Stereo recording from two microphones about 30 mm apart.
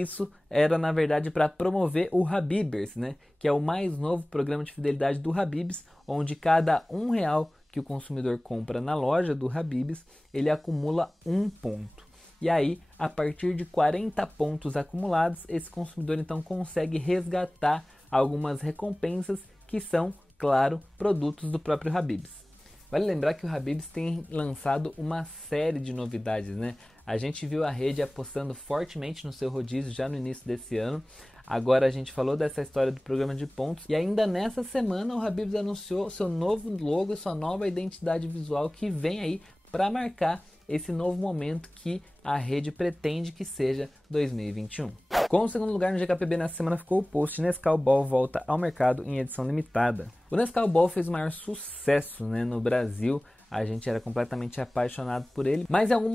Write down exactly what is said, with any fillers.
Isso era, na verdade, para promover o Habibers, né? Que é o mais novo programa de fidelidade do Habib's, onde cada um real que o consumidor compra na loja do Habib's, ele acumula um ponto. E aí, a partir de quarenta pontos acumulados, esse consumidor então consegue resgatar algumas recompensas que são, claro, produtos do próprio Habib's. Vale lembrar que o Habib's tem lançado uma série de novidades, né? A gente viu a rede apostando fortemente no seu rodízio já no início desse ano. Agora a gente falou dessa história do programa de pontos. E ainda nessa semana o Habib's anunciou seu novo logo e sua nova identidade visual que vem aí para marcar esse novo momento que a rede pretende que seja dois mil e vinte e um. Com o segundo lugar no G K P B nessa semana ficou o post Nescau Ball volta ao mercado em edição limitada. O Nescau Ball fez o maior sucesso, né, no Brasil. A gente era completamente apaixonado por ele, mas em algum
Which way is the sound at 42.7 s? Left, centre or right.
Centre.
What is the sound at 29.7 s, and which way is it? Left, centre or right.
Speech, left.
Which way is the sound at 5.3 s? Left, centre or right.
Left.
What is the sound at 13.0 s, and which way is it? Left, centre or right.
Speech, left.